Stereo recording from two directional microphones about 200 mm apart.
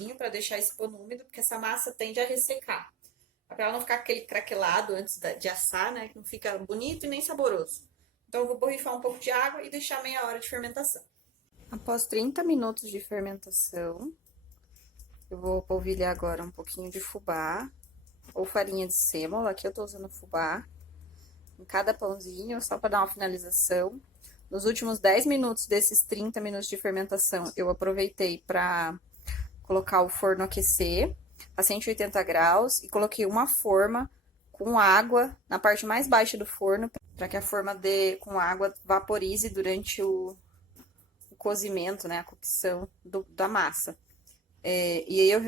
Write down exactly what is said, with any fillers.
para deixar esse pano úmido, porque essa massa tende a ressecar. Para ela não ficar aquele craquelado antes de assar, né? Que não fica bonito e nem saboroso. Então eu vou borrifar um pouco de água e deixar meia hora de fermentação. Após trinta minutos de fermentação, eu vou polvilhar agora um pouquinho de fubá ou farinha de sêmola. Aqui eu tô usando fubá em cada pãozinho, só para dar uma finalização. Nos últimos dez minutos desses trinta minutos de fermentação, eu aproveitei para colocar o forno aquecer a cento e oitenta graus e coloquei uma forma com água na parte mais baixa do forno, para que a forma de, com água vaporize durante o, o cozimento, né, a cocção do, da massa. É, e aí eu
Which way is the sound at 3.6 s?
50° right (ahead or behind).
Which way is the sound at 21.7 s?
20° right (ahead or behind).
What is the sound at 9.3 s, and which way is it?
A woman's voice, 50° right (ahead or behind).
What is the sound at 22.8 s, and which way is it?
A woman's voice, 15° right (ahead or behind).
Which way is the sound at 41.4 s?
15° left (ahead or behind).